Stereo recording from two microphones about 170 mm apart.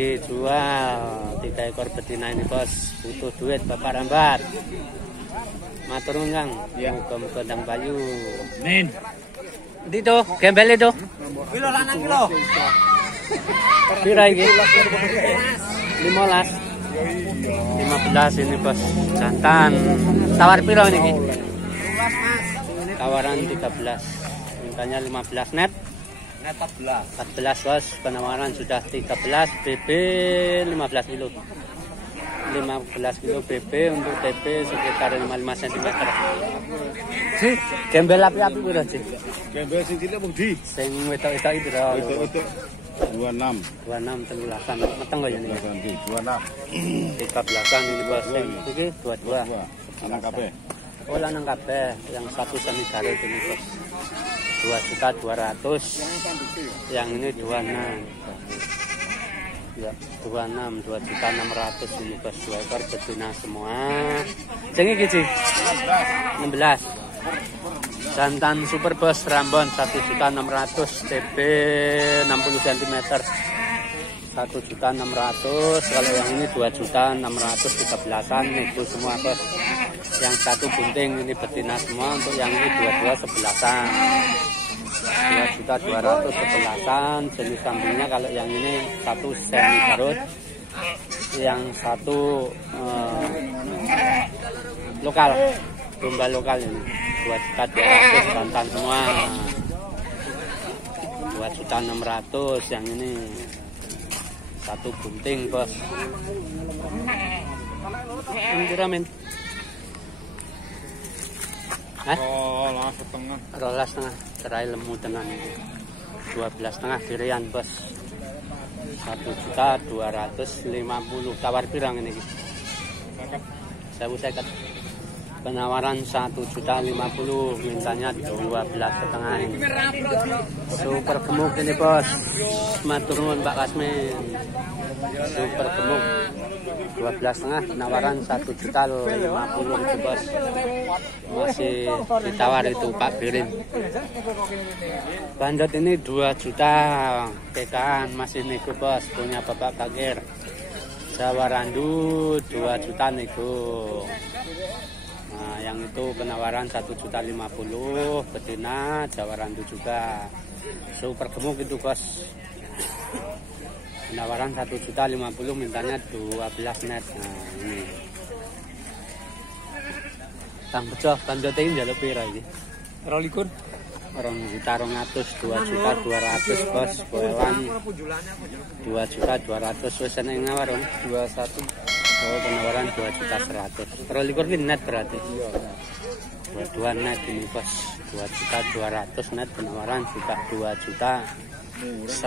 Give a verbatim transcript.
Jual tiga ekor betina ini bos, butuh duit Bapak Rambat. Matur nuwun Kang, muga-muga ndang payu. Amin. Ndi to, gembel itu? Kilo lanang kilo. Pira iki? lima belas. lima belas ini bos, jantan. Tawar piro niki? Tawaran tiga belas. Mintanya lima belas net. Net empat belas. empat belas bos, penawaran sudah tiga belas, B B lima belas kilo. lima belas kilo B B untuk T B sekitar lima puluh lima sentimeter. Sih, gembel api-api piro sih? Gembel sing cilik mung di. Sing wetok-wetok itu lho. Wetok-wetok dua puluh enam. dua puluh enam telulasan. Meteng kok ya niki. dua puluh enam. tiga belasan ini bos. Sing iki dua puluh dua. Lanang kabeh. Oh, lanang kabeh yang satu semi garut ini bos. dua juta dua ratus. Yang ini dua puluh enam. Ya, dua puluh enam, dua juta enam ratus ini bos, dua ekor betina semua. Sing iki sih enam belas. Jantan super bos Rambon satu juta enam ratus, T B enam puluh sentimeter. satu juta enam ratus, kalau yang ini dua juta enam ratus, tiga belasan itu semua bos. Yang satu bunting ini betina semua, untuk yang ini dua puluh dua sebelasan. dua juta dua ratus sebelasan, jenis kambingnya kalau yang ini satu semi garut, yang satu eh, lokal, domba lokal ini dua juta dua ratus jantan semua. dua juta enam ratus yang ini satu bunting bos. Ini ramen. Hah? Rolas setengah. Rolas setengah. Cerai lemu tenan. dua belas setengah dirian bos. satu juta dua ratus lima puluh. Tawar pirang ini? Sewu seket. Penawaran satu juta lima puluh. Mintanya dua belas setengah ini. Super gemuk ini bos. Matur nuwun Pak Kasmin. Super gemuk. dua belas setengah, penawaran satu juta lima puluh itu bos. Masih ditawar itu Pak Birin. Bandot ini dua juta, kekaan masih nego bos, punya Bapak Kakir. Jawa Randu dua juta nego. Nah yang itu penawaran satu juta lima puluh, betina Jawa Randu juga. Super gemuk itu bos. Penawaran satu juta lima puluh, mintanya dua belas net. Nah ini Kang Bejo, bandot ini njaluk pira iki? dua likur. Orang juta rong atus, dua juta dua ratus bos, boelan dua juta dua ratus. Wis ning warung dua puluh satu. Oh, penawaran dua juta seratus. dua likur ini net berarti. Iya. dua puluh dua net ini bos, dua juta dua ratus net, penawaran juga dua juta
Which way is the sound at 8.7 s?
60° left (ahead or behind).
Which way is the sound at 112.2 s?
55° right (ahead or behind).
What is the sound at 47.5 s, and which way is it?
Speech, centre (ahead or behind).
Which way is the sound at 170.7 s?
10° right (ahead or behind).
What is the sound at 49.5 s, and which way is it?
Speech, 50° left (ahead or behind).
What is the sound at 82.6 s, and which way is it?
Speech, 35° left (ahead or behind).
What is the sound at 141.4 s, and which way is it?
Speech, 10° left (ahead or behind).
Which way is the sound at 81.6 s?
10° left (ahead or behind).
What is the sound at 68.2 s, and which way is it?
Speech, 10° left (ahead or behind).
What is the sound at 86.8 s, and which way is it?
Speech, 10° left (ahead or behind).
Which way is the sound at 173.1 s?
35° right (ahead or behind).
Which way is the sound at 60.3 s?
15° left (ahead or behind).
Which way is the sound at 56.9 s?
10° left (ahead or behind).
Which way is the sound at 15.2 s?
50° left (ahead or behind).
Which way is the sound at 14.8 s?
60° left (ahead or behind).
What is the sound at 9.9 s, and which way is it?
Speech, centre (ahead or behind).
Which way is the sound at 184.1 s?
10° left (ahead or behind).